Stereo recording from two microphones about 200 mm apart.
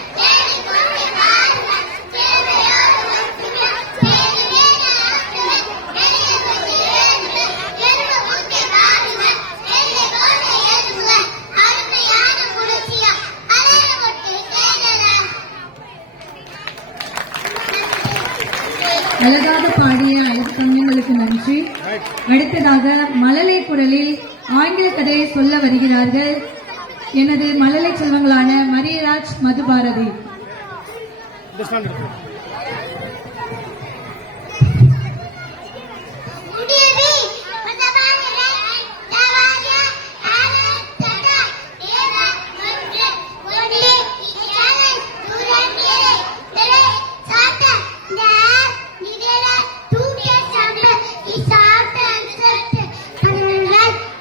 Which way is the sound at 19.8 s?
55° right (ahead or behind).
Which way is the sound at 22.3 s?
55° right (ahead or behind).